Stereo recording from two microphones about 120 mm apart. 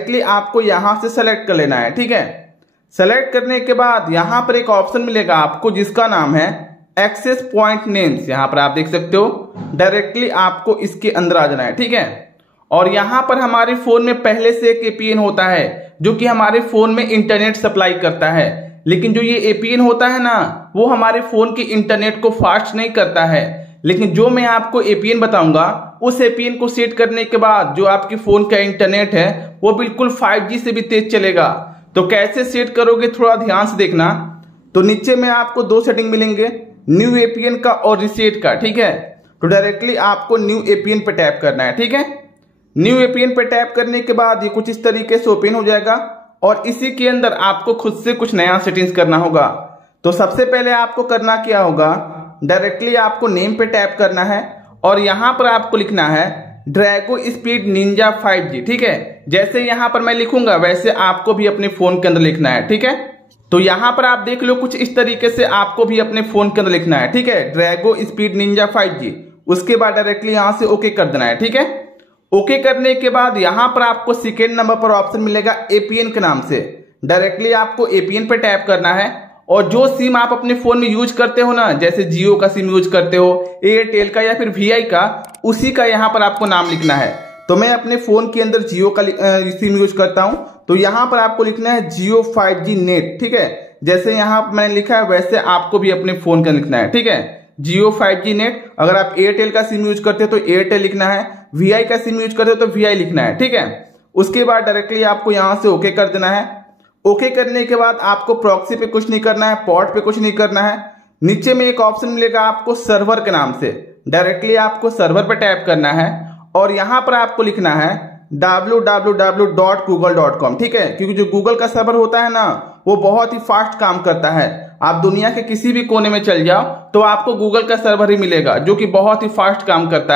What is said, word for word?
आपको यहां से सेलेक्ट कर लेना है। ठीक है, सेलेक्ट करने के बाद यहां पर एक ऑप्शन मिलेगा आपको जिसका नाम है एक्सेस पॉइंट नेम्स। यहां पर आप देख सकते हो, डायरेक्टली आपको इसके अंदर आ जाना है। ठीक है, और यहां पर हमारे फोन में पहले से एक एपीएन होता है जो कि हमारे फोन में इंटरनेट सप्लाई करता है, लेकिन जो ये एपीएन होता है ना वो हमारे फोन के इंटरनेट को फास्ट नहीं करता है। लेकिन जो मैं आपको एपीएन बताऊंगा उस एपीएन को सेट करने के बाद जो आपके फोन का इंटरनेट है वो बिल्कुल फाइव जी से भी तेज चलेगा। तो कैसे सेट करोगे थोड़ा ध्यान से देखना। तो नीचे में आपको दो सेटिंग मिलेंगे, न्यू एपीएन का और रीसेट का। ठीक है, तो डायरेक्टली आपको न्यू एपीएन पे टैप करना है। ठीक है, न्यू एपीएन पे टैप करने के बाद ये कुछ इस तरीके से ओपन हो जाएगा और इसी के अंदर आपको खुद से कुछ नया सेटिंग्स करना होगा। तो सबसे पहले आपको करना क्या होगा, डायरेक्टली आपको नेम पे टैप करना है और यहां पर आपको लिखना है Drago speed Ninja five G. ठीक है, जैसे यहां पर मैं लिखूंगा वैसे आपको भी अपने फोन के अंदर लिखना है। ठीक है, तो यहां पर आप देख लो कुछ इस तरीके से आपको भी अपने फोन के अंदर लिखना है। ठीक है, Drago speed Ninja five G. उसके बाद डायरेक्टली यहां से ओके कर देना है। ठीक है, ओके करने के बाद यहां पर आपको सेकेंड नंबर पर ऑप्शन मिलेगा एपीएन के नाम से। डायरेक्टली आपको एपीएन पे टैप करना है और जो सिम आप अपने फोन में यूज करते हो ना, जैसे जियो का सिम यूज करते हो, एयरटेल का या फिर वीआई का, उसी का यहां पर आपको नाम लिखना है। तो मैं अपने फोन के अंदर जियो का सिम यूज करता हूं, तो यहां पर आपको लिखना है जियो फाइव जी नेट। ठीक है, जैसे यहां पर मैंने लिखा है वैसे आपको भी अपने फोन का लिखना है। ठीक है, जियो फाइव जी नेट। अगर आप एयरटेल का सिम यूज करते हो तो एयरटेल लिखना है, वीआई का सिम यूज करते हो तो वीआई लिखना है। ठीक है, उसके बाद डायरेक्टली आपको यहां से ओके कर देना है। ओके करने के बाद आपको प्रॉक्सी पे कुछ नहीं करना है, पोर्ट पे कुछ नहीं करना है। नीचे में एक ऑप्शन मिलेगा आपको सर्वर के नाम से, डायरेक्टली आपको सर्वर पे टैप करना है और यहां पर आपको लिखना है W W W dot Google dot com. ठीक है, क्योंकि जो गूगल का सर्वर होता है ना वो बहुत ही फास्ट काम करता है। आप दुनिया के किसी भी कोने में चल जाओ तो आपको गूगल का सर्वर ही मिलेगा जो कि बहुत ही फास्ट काम करता है।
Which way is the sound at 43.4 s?
25° left (ahead or behind).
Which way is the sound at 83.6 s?
20° left (ahead or behind).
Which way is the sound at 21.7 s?
5° left (ahead or behind).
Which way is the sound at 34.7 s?
25° left (ahead or behind).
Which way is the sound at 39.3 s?
25° left (ahead or behind).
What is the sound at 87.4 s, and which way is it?
A man's voice, 25° left (ahead or behind).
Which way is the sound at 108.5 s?
25° left (ahead or behind).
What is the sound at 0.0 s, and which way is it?
A man's voice, 25° left (ahead or behind).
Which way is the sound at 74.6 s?
25° left (ahead or behind).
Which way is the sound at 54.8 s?
10° left (ahead or behind).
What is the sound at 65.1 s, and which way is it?
A man's voice, 10° left (ahead or behind).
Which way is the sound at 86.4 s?
Centre (ahead or behind).